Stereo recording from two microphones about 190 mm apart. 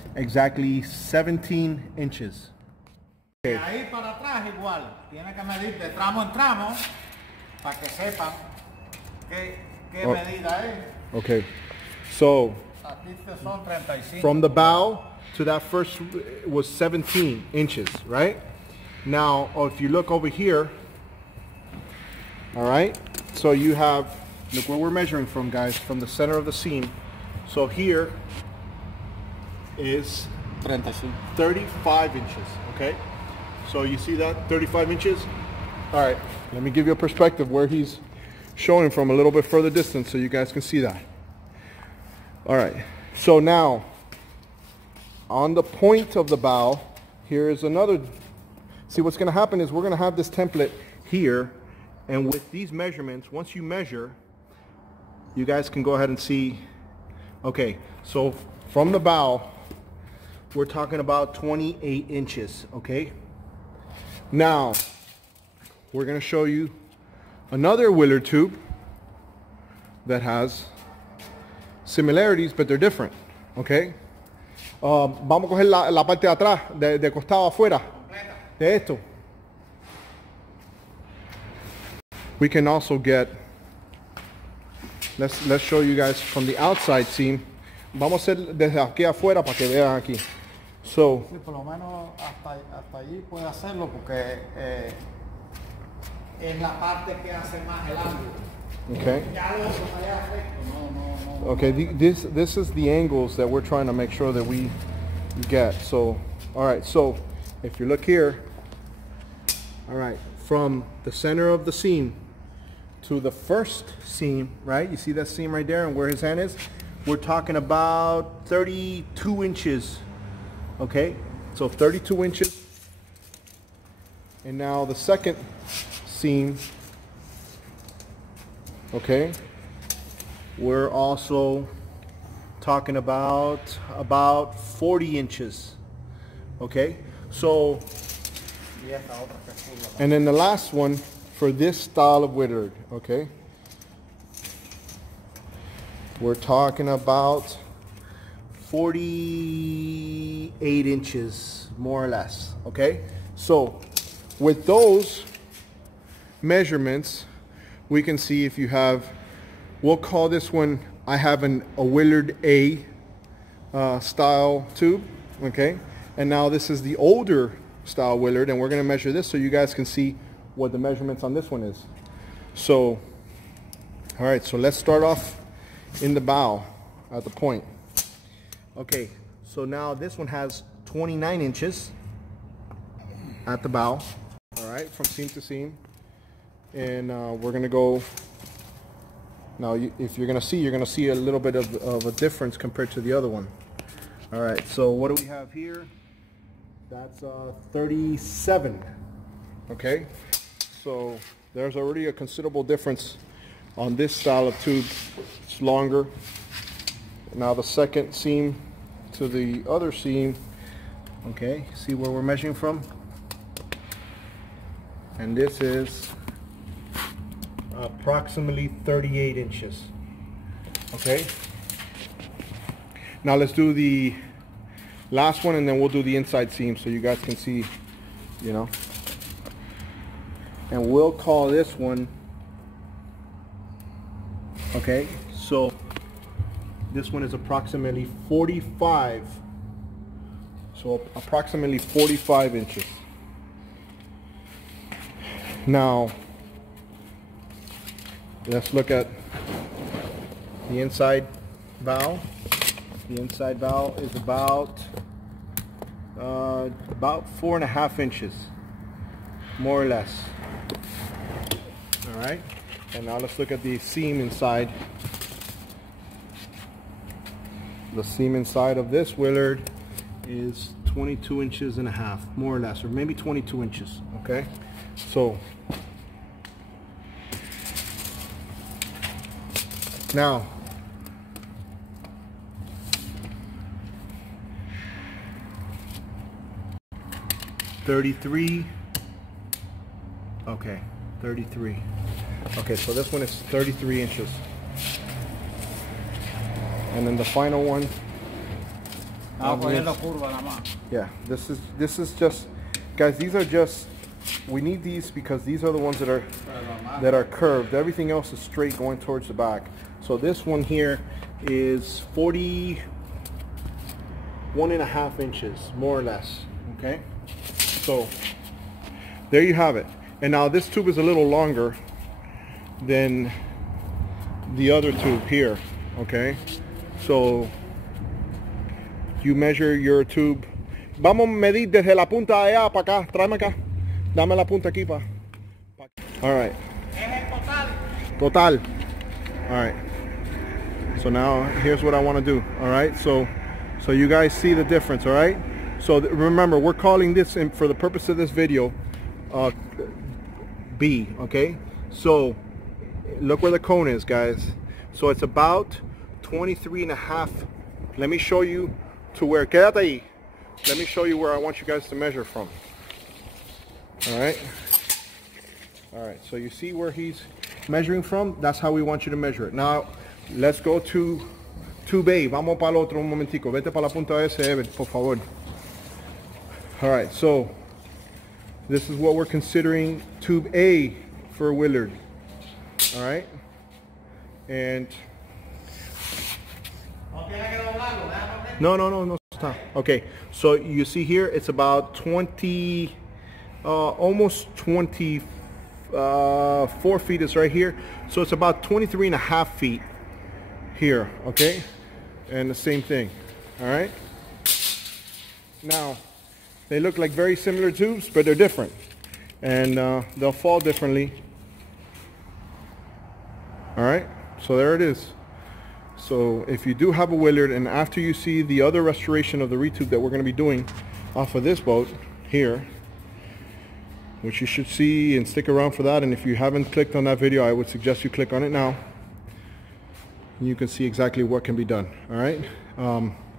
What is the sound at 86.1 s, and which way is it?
Speech, centre (ahead or behind).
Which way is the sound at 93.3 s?
25° left (ahead or behind).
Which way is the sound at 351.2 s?
Centre (ahead or behind).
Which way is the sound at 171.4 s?
10° left (ahead or behind).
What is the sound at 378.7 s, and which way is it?
A man's voice, centre (ahead or behind).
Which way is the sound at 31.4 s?
15° left (ahead or behind).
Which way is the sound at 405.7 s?
5° left (ahead or behind).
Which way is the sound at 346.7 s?
15° right (ahead or behind).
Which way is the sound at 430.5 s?
Centre (ahead or behind).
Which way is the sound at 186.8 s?
5° right (ahead or behind).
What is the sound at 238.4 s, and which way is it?
Speech, 25° left (ahead or behind).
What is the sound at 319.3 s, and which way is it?
A man's voice, centre (ahead or behind).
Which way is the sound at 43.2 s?
10° right (ahead or behind).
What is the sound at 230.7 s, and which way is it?
Speech, centre (ahead or behind).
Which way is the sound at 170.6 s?
25° left (ahead or behind).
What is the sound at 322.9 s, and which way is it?
A man's voice, centre (ahead or behind).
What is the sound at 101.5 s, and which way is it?
Speech, 5° right (ahead or behind).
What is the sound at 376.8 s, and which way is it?
A man's voice, centre (ahead or behind).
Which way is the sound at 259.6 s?
5° left (ahead or behind).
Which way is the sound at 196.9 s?
30° left (ahead or behind).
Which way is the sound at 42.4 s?
Centre (ahead or behind).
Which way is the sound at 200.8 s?
10° right (ahead or behind).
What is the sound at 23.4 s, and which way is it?
Speech, centre (ahead or behind).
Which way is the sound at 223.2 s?
Centre (ahead or behind).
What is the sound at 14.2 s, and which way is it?
A man's voice, 5° left (ahead or behind).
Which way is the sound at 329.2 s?
Centre (ahead or behind).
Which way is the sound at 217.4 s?
25° left (ahead or behind).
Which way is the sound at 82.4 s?
Centre (ahead or behind).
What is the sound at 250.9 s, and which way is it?
A man's voice, centre (ahead or behind).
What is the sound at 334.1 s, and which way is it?
A man's voice, 25° right (ahead or behind).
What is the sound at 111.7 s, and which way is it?
Speech, 30° right (ahead or behind).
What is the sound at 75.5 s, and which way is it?
A man's voice, 5° right (ahead or behind).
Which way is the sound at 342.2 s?
Centre (ahead or behind).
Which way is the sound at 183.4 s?
5° right (ahead or behind).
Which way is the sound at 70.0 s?
Centre (ahead or behind).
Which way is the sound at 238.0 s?
Centre (ahead or behind).